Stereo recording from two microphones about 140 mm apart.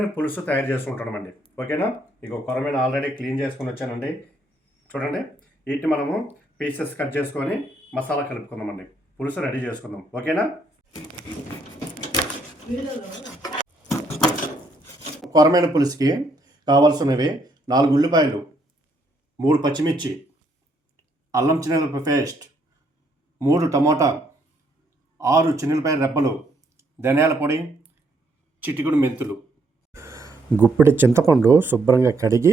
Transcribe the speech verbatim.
పులుసు తయారు చేసుకుంటామండి. ఓకేనా, ఇక కొరమీను ఆల్రెడీ క్లీన్ చేసుకుని వచ్చానండి. చూడండి, వీటిని మనము పీసెస్ కట్ చేసుకొని మసాలా కలుపుకుందామండి. పులుసు రెడీ చేసుకుందాం. ఓకేనా, కొరమీను పులుసుకి కావాల్సినవి నాలుగు ఉల్లిపాయలు, మూడు పచ్చిమిర్చి, అల్లం చిన్నెలపాయ పేస్ట్, మూడు టమోటా, ఆరు చిన్నెలపాయ రెబ్బలు, ధనియాల పొడి, చిటికుడు మెంతులు, గుప్పిడి చింతపండు శుభ్రంగా కడిగి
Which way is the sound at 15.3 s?
25° right (ahead or behind).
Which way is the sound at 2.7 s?
5° left (ahead or behind).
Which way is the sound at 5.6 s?
5° left (ahead or behind).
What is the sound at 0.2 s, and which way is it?
Speech, 10° left (ahead or behind).